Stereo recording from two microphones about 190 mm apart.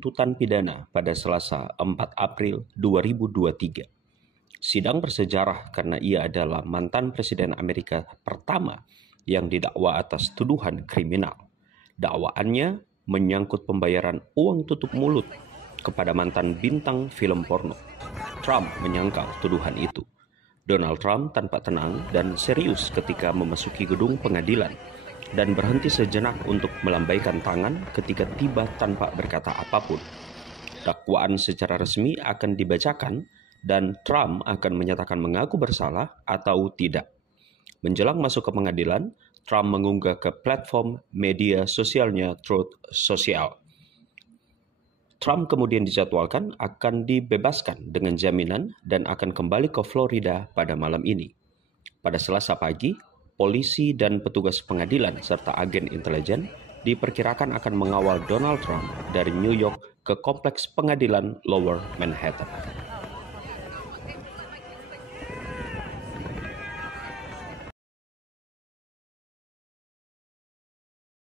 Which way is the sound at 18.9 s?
40° right (ahead or behind).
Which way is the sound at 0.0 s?
30° right (ahead or behind).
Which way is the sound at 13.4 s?
30° right (ahead or behind).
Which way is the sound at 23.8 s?
45° right (ahead or behind).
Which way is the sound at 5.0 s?
35° right (ahead or behind).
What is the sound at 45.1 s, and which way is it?
A man's voice, 30° right (ahead or behind).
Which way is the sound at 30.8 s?
40° right (ahead or behind).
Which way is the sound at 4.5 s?
30° right (ahead or behind).